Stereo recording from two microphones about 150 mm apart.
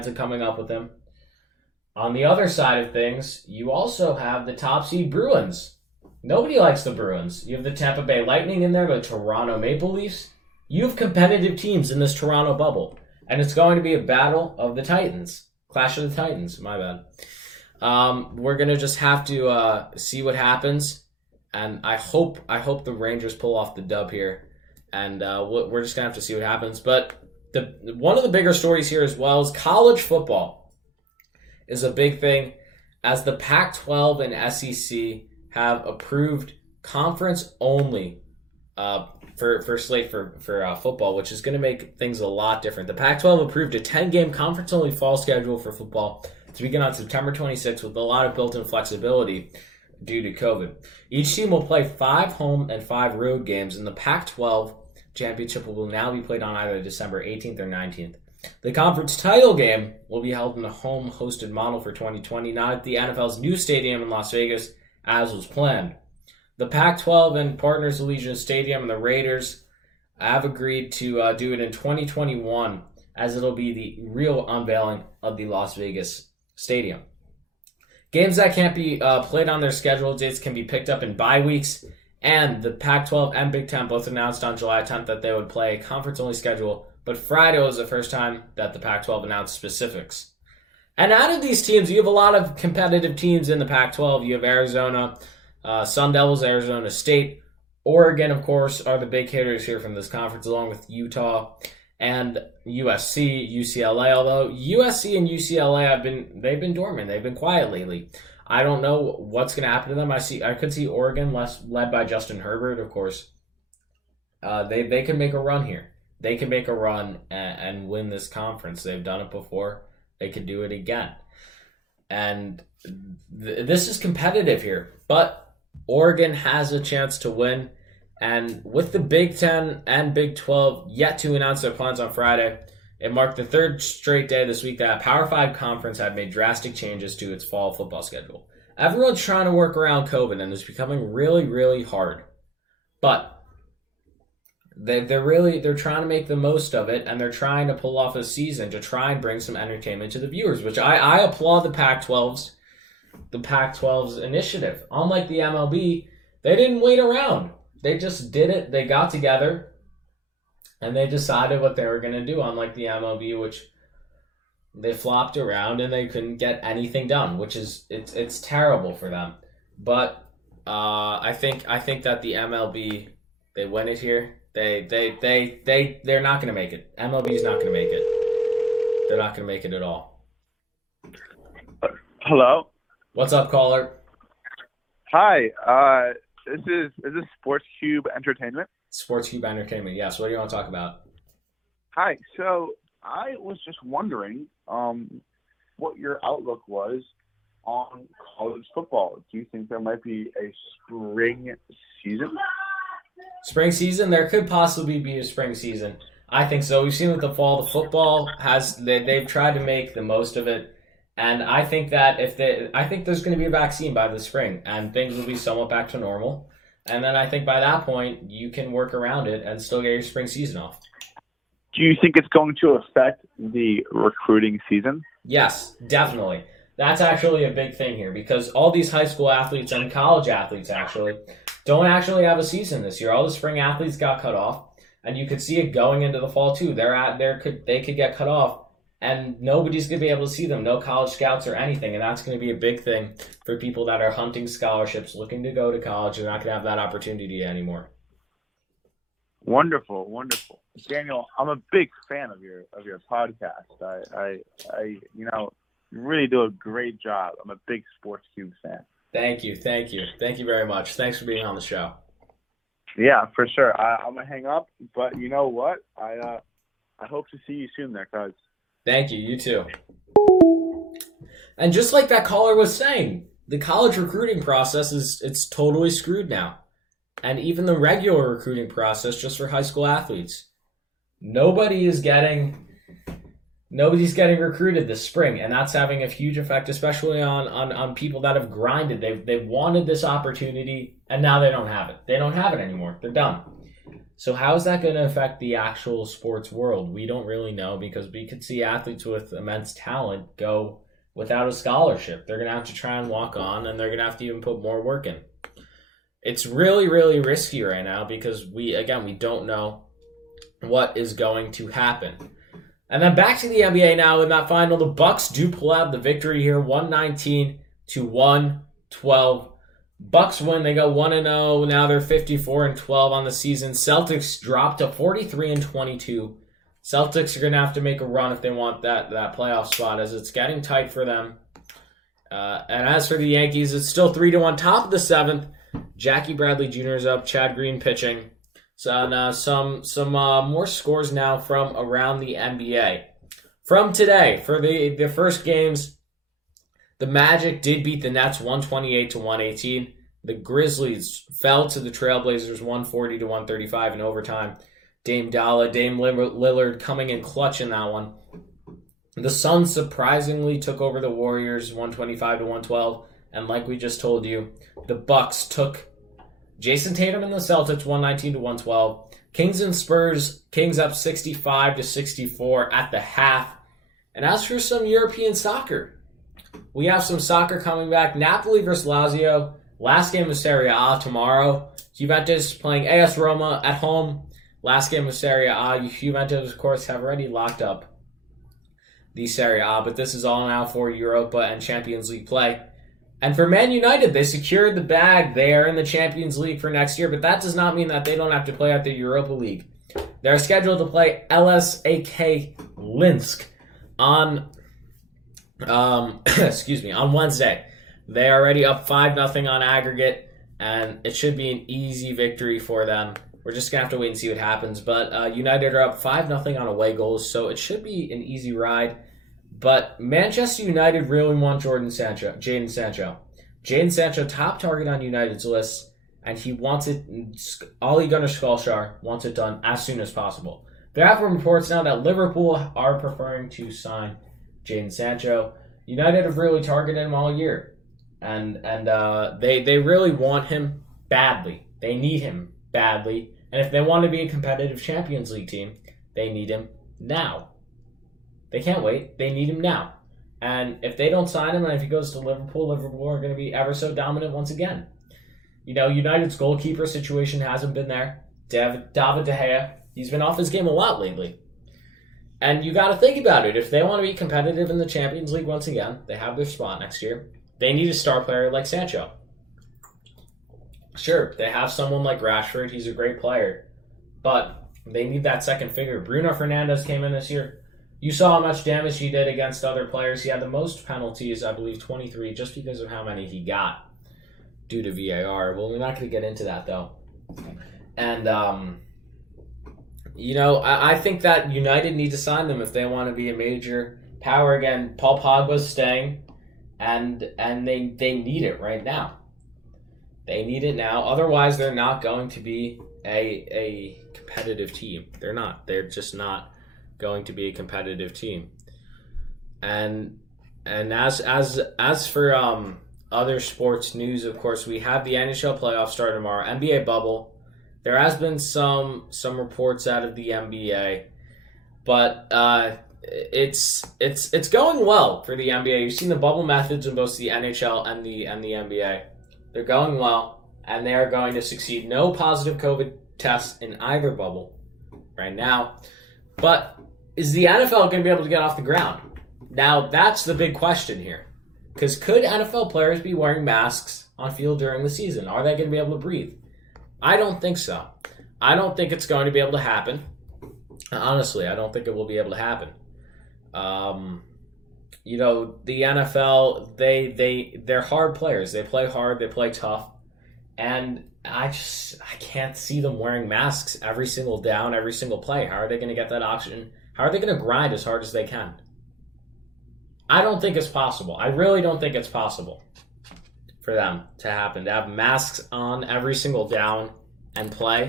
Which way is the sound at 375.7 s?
40° right (ahead or behind).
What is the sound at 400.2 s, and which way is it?
Speech, 45° right (ahead or behind).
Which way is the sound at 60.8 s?
40° right (ahead or behind).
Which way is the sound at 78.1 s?
45° right (ahead or behind).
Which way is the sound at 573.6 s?
35° right (ahead or behind).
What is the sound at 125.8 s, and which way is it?
Speech, 40° right (ahead or behind).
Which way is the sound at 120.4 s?
40° right (ahead or behind).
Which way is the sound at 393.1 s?
40° right (ahead or behind).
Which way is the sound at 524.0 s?
30° right (ahead or behind).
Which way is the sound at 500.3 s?
40° right (ahead or behind).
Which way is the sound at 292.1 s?
45° right (ahead or behind).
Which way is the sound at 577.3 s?
25° right (ahead or behind).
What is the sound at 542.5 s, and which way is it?
Speech, 40° right (ahead or behind).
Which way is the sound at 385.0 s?
40° right (ahead or behind).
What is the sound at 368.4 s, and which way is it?
Speech, 45° right (ahead or behind).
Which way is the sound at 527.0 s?
25° right (ahead or behind).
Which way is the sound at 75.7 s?
50° right (ahead or behind).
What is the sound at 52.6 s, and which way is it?
Speech, 45° right (ahead or behind).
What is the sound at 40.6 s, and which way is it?
Speech, 40° right (ahead or behind).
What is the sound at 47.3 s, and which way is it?
Speech, 45° right (ahead or behind).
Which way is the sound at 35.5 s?
40° right (ahead or behind).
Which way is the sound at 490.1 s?
35° right (ahead or behind).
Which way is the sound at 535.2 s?
25° right (ahead or behind).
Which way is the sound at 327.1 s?
40° right (ahead or behind).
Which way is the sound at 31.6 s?
40° right (ahead or behind).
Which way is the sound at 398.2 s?
45° right (ahead or behind).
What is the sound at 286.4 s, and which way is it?
Speech, 45° right (ahead or behind).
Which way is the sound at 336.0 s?
40° right (ahead or behind).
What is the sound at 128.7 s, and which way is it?
Speech, 40° right (ahead or behind).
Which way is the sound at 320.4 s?
45° right (ahead or behind).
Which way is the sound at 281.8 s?
45° right (ahead or behind).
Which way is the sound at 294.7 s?
45° right (ahead or behind).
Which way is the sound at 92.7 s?
45° right (ahead or behind).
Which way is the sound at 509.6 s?
30° right (ahead or behind).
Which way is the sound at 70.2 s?
45° right (ahead or behind).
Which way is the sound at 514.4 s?
35° right (ahead or behind).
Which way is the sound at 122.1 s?
40° right (ahead or behind).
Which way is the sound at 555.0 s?
40° right (ahead or behind).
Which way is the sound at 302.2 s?
50° right (ahead or behind).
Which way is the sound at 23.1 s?
40° right (ahead or behind).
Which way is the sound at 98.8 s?
45° right (ahead or behind).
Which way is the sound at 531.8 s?
25° right (ahead or behind).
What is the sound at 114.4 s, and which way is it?
Speech, 45° right (ahead or behind).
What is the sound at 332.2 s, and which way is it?
Speech, 40° right (ahead or behind).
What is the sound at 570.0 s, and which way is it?
Speech, 35° right (ahead or behind).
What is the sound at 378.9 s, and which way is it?
Speech, 50° right (ahead or behind).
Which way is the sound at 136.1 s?
45° right (ahead or behind).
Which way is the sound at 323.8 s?
40° right (ahead or behind).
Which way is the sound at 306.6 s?
40° right (ahead or behind).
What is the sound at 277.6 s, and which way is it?
Speech, 40° right (ahead or behind).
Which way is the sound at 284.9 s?
Centre (ahead or behind).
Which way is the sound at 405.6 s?
40° right (ahead or behind).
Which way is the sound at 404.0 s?
40° right (ahead or behind).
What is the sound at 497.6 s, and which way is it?
Speech, 45° right (ahead or behind).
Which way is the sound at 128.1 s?
40° right (ahead or behind).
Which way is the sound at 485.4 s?
40° right (ahead or behind).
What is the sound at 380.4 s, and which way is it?
Speech, 45° right (ahead or behind).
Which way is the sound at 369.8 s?
45° right (ahead or behind).